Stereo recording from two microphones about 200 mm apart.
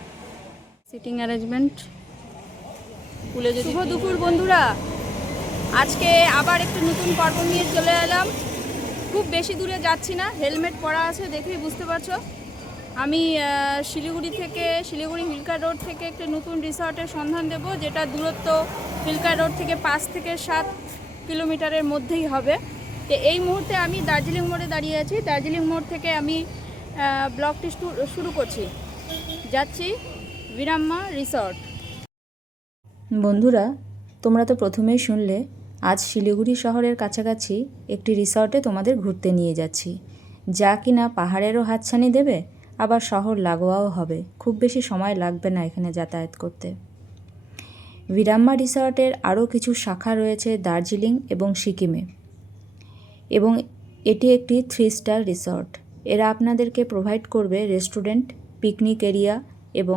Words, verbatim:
Sitting arrangement পুলে যদি শুভ দুপুর বন্ধুরা, আজকে আবার একটু নতুন পর্ব নিয়ে চলে এলাম। খুব বেশি দূরে যাচ্ছি না, হেলমেট পরা আছে দেখেই বুঝতে পারছো। আমি শিলিগুড়ি থেকে শিলিগুড়ি হিলকা রোড থেকে একটি নতুন রিসর্টের সন্ধান দেব, যেটা দূরত্ব হিলকা রোড থেকে পাঁচ থেকে সাত কিলোমিটারের মধ্যেই হবে। তো এই মুহূর্তে আমি দার্জিলিং মোড়ে দাঁড়িয়ে আছি। দার্জিলিং মোড় থেকে আমি ব্লগটি শুরু করছি, যাচ্ছি বিরাম্মা রিসর্ট। বন্ধুরা, তোমরা তো প্রথমেই শুনলে আজ শিলিগুড়ি শহরের কাছাকাছি একটি রিসর্টে তোমাদের ঘুরতে নিয়ে যাচ্ছি, যা কিনা পাহাড়েরও হাতছানি দেবে, আবার শহর লাগোয়াও হবে। খুব বেশি সময় লাগবে না এখানে যাতায়াত করতে। বিরাম্মা রিসর্টের আরও কিছু শাখা রয়েছে দার্জিলিং এবং সিকিমে, এবং এটি একটি থ্রি স্টার রিসর্ট। এরা আপনাদেরকে প্রোভাইড করবে রেস্টুরেন্ট, পিকনিক এরিয়া এবং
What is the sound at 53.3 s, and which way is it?
A woman's voice, 15° right (ahead or behind).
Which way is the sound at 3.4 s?
Centre (ahead or behind).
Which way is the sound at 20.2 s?
Centre (ahead or behind).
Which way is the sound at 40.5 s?
15° right (ahead or behind).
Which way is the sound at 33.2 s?
15° right (ahead or behind).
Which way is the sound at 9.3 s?
5° left (ahead or behind).